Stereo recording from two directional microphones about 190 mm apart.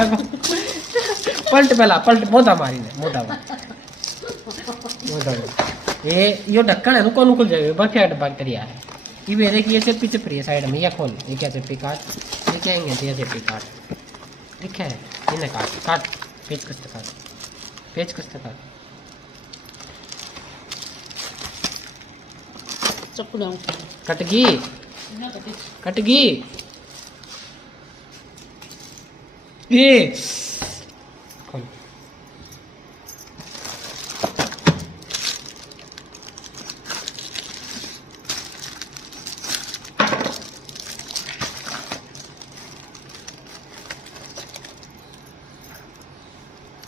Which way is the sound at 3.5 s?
25° left (ahead or behind).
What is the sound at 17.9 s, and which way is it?
Speech, 5° right (ahead or behind).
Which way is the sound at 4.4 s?
15° right (ahead or behind).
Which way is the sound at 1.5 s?
5° right (ahead or behind).